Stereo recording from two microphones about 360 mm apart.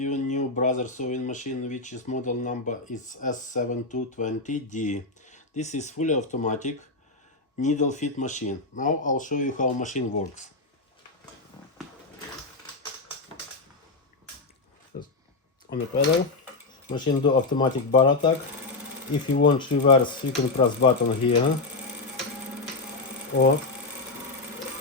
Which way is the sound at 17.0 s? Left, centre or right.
Left.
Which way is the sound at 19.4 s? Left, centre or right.
Centre.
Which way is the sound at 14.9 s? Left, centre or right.
Left.